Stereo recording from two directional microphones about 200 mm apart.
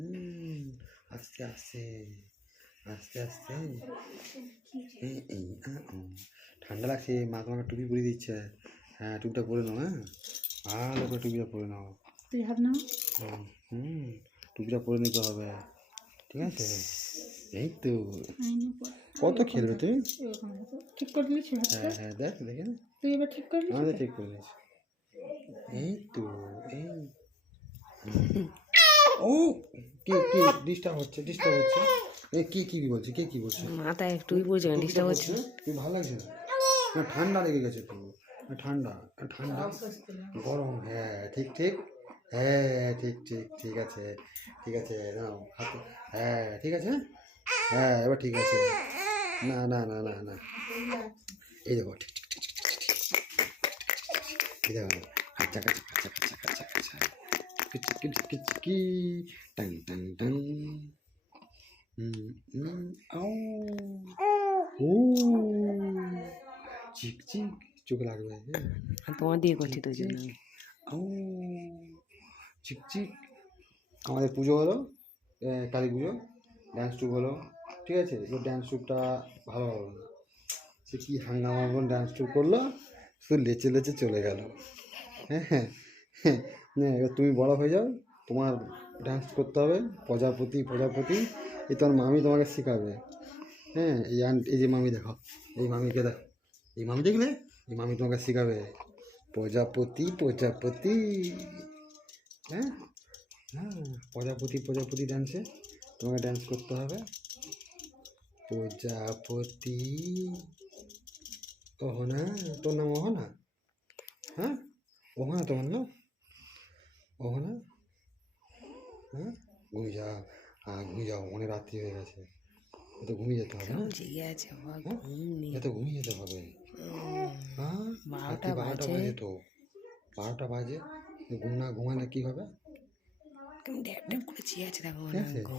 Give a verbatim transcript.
হুম আস্তে আস্তে আস্তে আস্তে ঠান্ডা লাগছে, মা তোমাকে টুপি পরিয়ে দিচ্ছে। হ্যাঁ টুপিটা পরে নাও, হ্যাঁ ভালো করে টুপিটা পরে নাও। তুই হাত নাও। হুম টুপিটা পরে নিতে হবে, ঠিক আছে? এই তো কত খেলবে তুই? ঠিক করে দিয়েছিস? হ্যাঁ হ্যাঁ দেখ দেখে তুই এবার ঠিক করে দিয়েছিস? হ্যাঁ ঠিক করে দিয়েছি। এই তো এই ও কি কি ডিস্টার্ব হচ্ছে ডিস্টার্ব হচ্ছে এই কি কি বলছে কে কি বলছে? মাথায় একটুই পড়ছে না, ডিস্টার্ব হচ্ছে। তুই ভালো লাগছে না? না ঠান্ডা লেগে গেছে তো, ঠান্ডা ঠান্ডা গরম। হ্যাঁ ঠিক ঠিক হ্যাঁ ঠিক ঠিক ঠিক আছে ঠিক আছে নাও হাতে। হ্যাঁ ঠিক আছে, হ্যাঁ এবার ঠিক আছে। না না না না না এই দেখো ঠিক ঠিক ঠিক এই দেখো কাঁচা কাঁচা কাঁচা কাঁচা কাঁচা কাঁচা কিচকি কিচকি কিচকি টাং টাং টাং। হুম হুম আও ও চিক চিক চোখ লাগবে। তোমার দিয়ে করছি তো জন্য। ও চিক চিক। আমাদের পুজো হলো, কালী পুজো, ড্যান্স ট্রুপ হলো, ঠিক আছে? এবার ড্যান্স ট্রুপটা ভালো হলো না, সে কী হাঙ্গামা মতন ড্যান্স ট্রুপ করলো, শুধু লেচে লেচে চলে গেল। হ্যাঁ হ্যাঁ হ্যাঁ এবার তুমি বড় হয়ে যাও, তোমার ডান্স করতে হবে প্রজাপতি প্রজাপতি। এই তোমার মামি তোমাকে শেখাবে। হ্যাঁ এই এই যে মামি দেখো, এই মামিকে দেখো, এই মামি দেখলে এই মামি তোমাকে শেখাবে প্রজাপতি প্রজাপতি। হ্যাঁ হ্যাঁ প্রজাপতি প্রজাপতি ডান্সে তোমাকে ডান্স করতে হবে। প্রজাপতি অহনা, তোর নাম অহনা? হ্যাঁ অহনা তোমার নাম অহনা? হ্যাঁ ঘুমিয়ে যা, হ্যাঁ ঘুমিয়ে যাও, অনেক রাত্রি হয়ে গেছে, এত ঘুমিয়ে যেতে হবে। এত ঘুমিয়ে যেতে হবে। হ্যাঁ বারোটা বাজে তো, বারোটা বাজে ঘুম না ঘুমালে কী হবে? ড্যাপ ড্যাপ করে চেয়ে আছে দেখো।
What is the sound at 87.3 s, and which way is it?
Speech, 10° right (ahead or behind).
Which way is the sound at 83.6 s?
15° right (ahead or behind).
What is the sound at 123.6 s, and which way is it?
A woman's voice, 30° left (ahead or behind).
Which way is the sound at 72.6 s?
55° right (ahead or behind).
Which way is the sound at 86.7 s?
25° right (ahead or behind).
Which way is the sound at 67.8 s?
55° right (ahead or behind).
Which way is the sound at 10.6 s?
5° right (ahead or behind).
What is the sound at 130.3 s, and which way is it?
Speech, 55° right (ahead or behind).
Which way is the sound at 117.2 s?
25° right (ahead or behind).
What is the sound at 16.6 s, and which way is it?
Speech, 20° left (ahead or behind).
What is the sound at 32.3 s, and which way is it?
Speech, 25° right (ahead or behind).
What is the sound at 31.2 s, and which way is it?
Speech, 50° right (ahead or behind).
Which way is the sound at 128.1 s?
25° left (ahead or behind).